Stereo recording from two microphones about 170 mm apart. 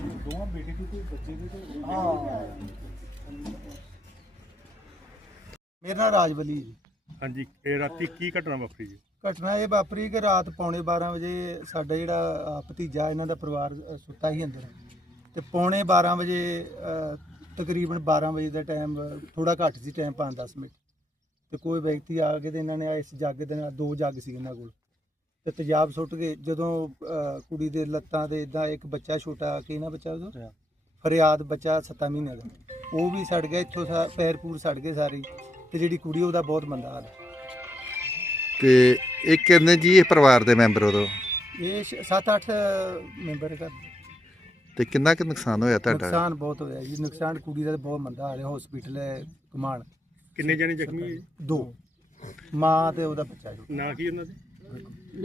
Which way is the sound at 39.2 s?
Centre (ahead or behind).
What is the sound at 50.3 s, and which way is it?
Speech, 90° right.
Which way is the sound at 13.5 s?
55° right (ahead or behind).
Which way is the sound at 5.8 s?
45° right (ahead or behind).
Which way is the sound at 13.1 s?
25° right (ahead or behind).